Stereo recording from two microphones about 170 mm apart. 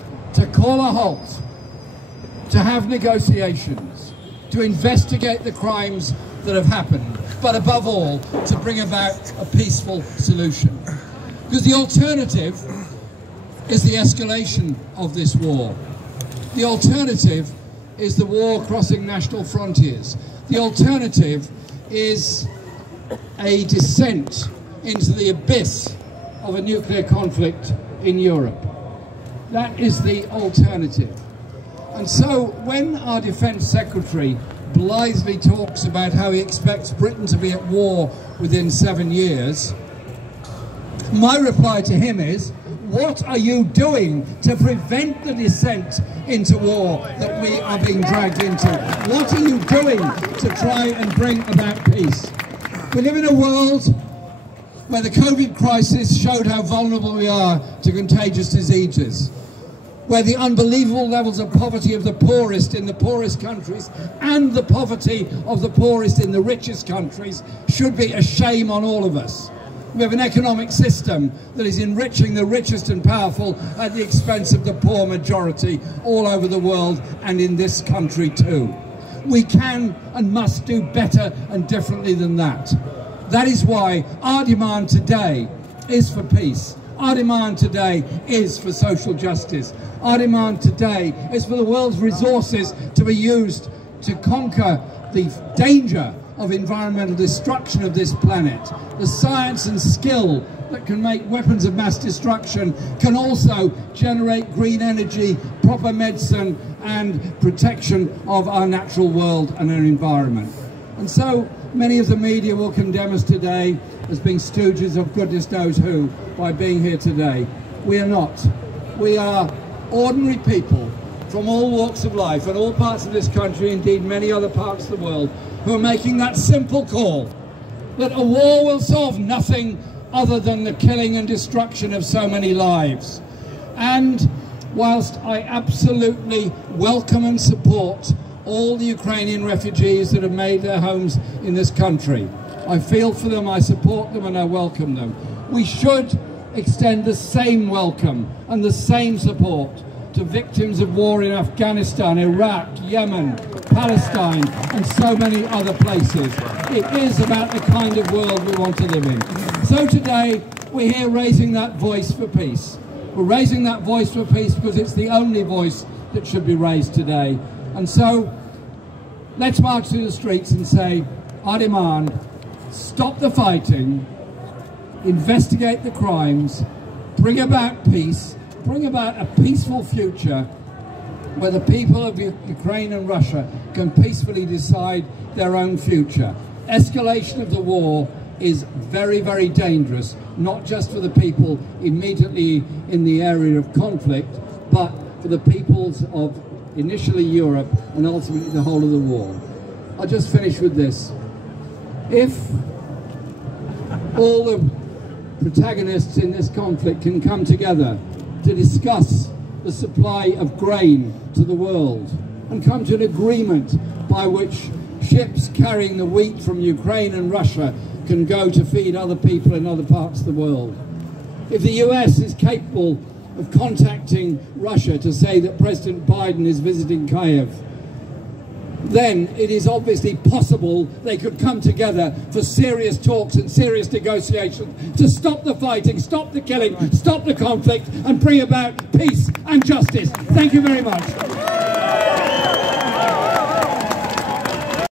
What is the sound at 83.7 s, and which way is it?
Speech, 20° right (ahead or behind).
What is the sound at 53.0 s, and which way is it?
A man's voice, 15° right (ahead or behind).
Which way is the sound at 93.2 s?
5° left (ahead or behind).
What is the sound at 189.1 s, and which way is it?
A man's voice, 15° left (ahead or behind).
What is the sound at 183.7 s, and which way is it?
A man's voice, 15° left (ahead or behind).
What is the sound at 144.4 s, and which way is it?
A man's voice, 25° right (ahead or behind).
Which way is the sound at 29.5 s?
10° right (ahead or behind).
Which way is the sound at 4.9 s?
5° right (ahead or behind).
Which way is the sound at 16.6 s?
10° right (ahead or behind).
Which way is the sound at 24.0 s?
5° right (ahead or behind).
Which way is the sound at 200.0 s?
15° left (ahead or behind).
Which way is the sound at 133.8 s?
25° right (ahead or behind).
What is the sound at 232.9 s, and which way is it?
Heart sounds, 20° right (ahead or behind).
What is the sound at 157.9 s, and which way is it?
Speech, 5° left (ahead or behind).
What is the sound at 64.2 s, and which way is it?
A man's voice, 20° right (ahead or behind).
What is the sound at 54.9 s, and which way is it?
A man's voice, 20° right (ahead or behind).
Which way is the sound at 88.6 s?
15° right (ahead or behind).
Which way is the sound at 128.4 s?
30° right (ahead or behind).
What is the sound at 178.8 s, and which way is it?
A man's voice, 15° left (ahead or behind).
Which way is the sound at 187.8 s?
20° right (ahead or behind).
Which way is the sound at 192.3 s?
20° right (ahead or behind).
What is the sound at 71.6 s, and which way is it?
Speech, 15° right (ahead or behind).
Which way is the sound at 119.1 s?
15° right (ahead or behind).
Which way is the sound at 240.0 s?
10° left (ahead or behind).